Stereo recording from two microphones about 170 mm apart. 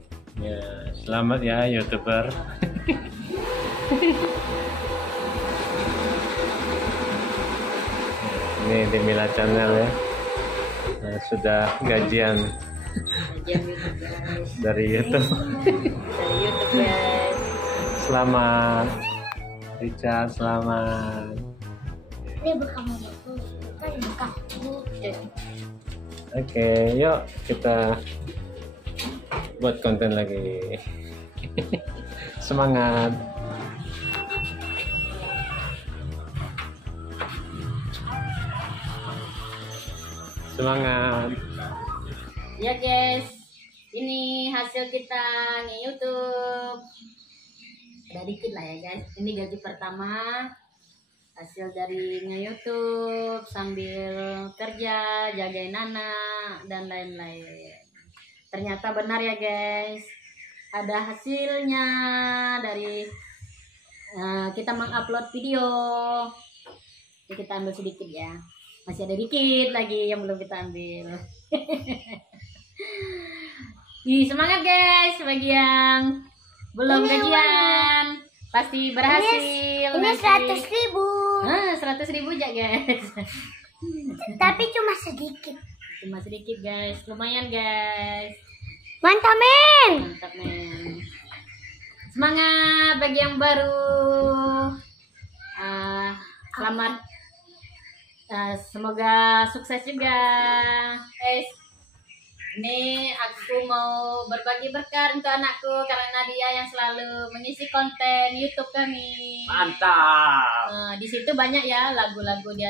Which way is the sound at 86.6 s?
25° right (ahead or behind).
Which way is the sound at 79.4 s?
20° right (ahead or behind).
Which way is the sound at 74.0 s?
15° right (ahead or behind).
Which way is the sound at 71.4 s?
20° right (ahead or behind).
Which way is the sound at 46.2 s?
Centre (ahead or behind).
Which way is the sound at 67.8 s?
20° right (ahead or behind).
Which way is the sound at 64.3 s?
20° right (ahead or behind).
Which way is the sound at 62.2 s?
20° right (ahead or behind).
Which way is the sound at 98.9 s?
20° right (ahead or behind).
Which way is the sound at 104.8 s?
10° right (ahead or behind).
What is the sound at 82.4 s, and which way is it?
Speech, 15° right (ahead or behind).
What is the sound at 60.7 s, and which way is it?
Speech, 20° right (ahead or behind).